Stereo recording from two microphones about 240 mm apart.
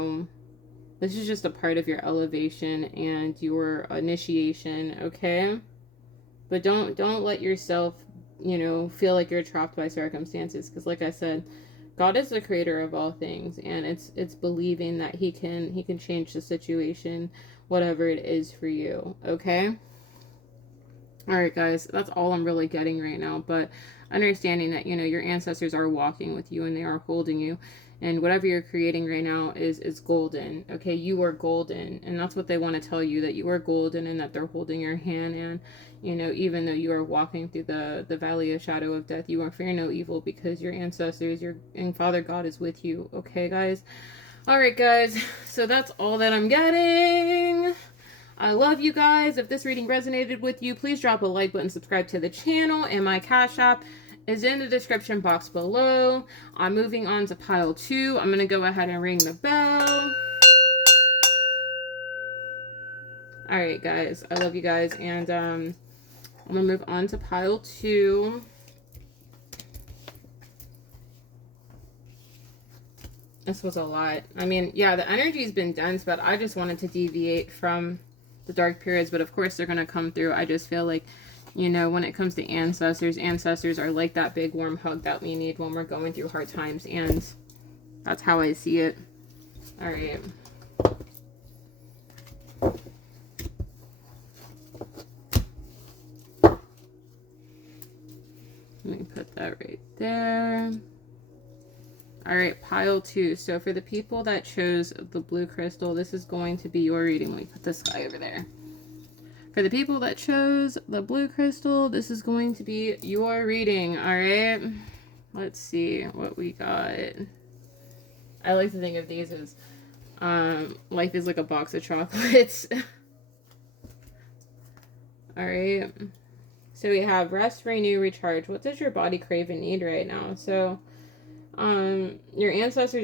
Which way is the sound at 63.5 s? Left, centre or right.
Left.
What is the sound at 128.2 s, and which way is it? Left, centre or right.
Speech, left.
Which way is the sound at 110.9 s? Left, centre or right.
Left.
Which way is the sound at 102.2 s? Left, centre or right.
Left.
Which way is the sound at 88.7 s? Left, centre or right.
Left.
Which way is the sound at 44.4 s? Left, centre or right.
Left.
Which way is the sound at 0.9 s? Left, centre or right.
Left.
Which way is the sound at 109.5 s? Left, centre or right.
Left.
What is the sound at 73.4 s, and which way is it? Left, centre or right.
Speech, left.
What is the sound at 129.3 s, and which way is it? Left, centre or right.
Speech, left.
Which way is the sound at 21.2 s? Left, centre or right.
Left.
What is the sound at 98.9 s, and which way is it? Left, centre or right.
Speech, left.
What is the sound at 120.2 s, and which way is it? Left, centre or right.
Speech, left.